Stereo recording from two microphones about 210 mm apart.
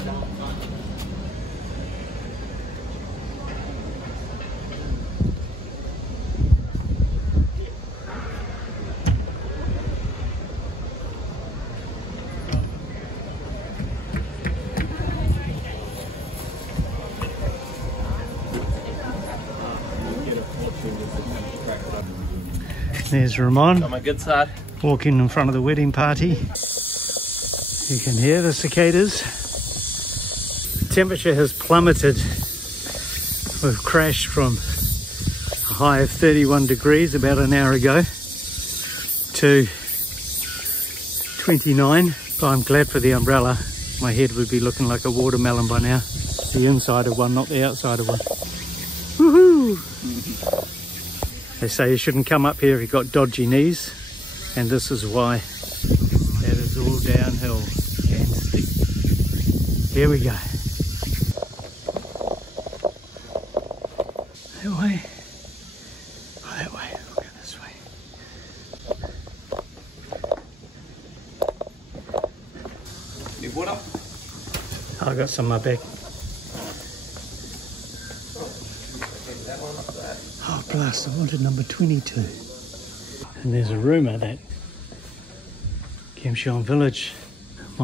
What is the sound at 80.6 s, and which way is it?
Speech, 15° right (ahead or behind).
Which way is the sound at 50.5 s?
Centre (ahead or behind).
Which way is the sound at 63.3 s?
25° right (ahead or behind).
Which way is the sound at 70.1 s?
20° right (ahead or behind).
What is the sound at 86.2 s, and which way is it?
Speech, centre (ahead or behind).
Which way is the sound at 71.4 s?
20° right (ahead or behind).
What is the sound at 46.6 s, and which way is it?
Speech, 25° right (ahead or behind).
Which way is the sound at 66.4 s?
5° right (ahead or behind).